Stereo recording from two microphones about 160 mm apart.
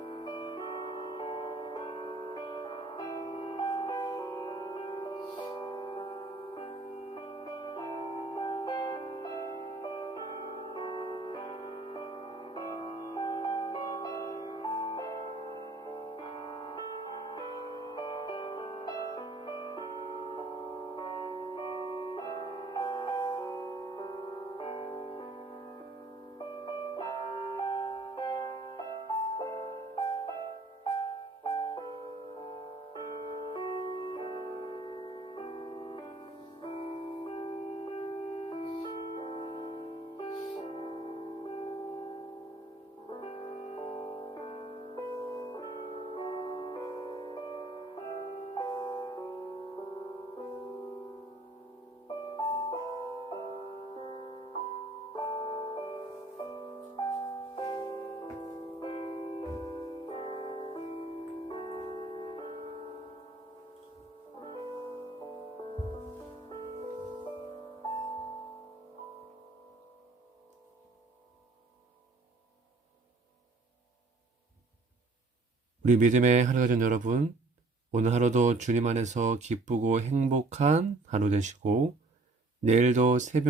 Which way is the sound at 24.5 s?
35° left (ahead or behind).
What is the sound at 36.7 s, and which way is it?
Music, 40° left (ahead or behind).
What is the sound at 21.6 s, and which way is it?
Music, 30° left (ahead or behind).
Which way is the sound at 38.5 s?
35° left (ahead or behind).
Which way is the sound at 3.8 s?
25° left (ahead or behind).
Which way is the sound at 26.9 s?
25° left (ahead or behind).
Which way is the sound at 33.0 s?
30° left (ahead or behind).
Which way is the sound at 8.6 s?
25° left (ahead or behind).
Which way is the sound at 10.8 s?
30° left (ahead or behind).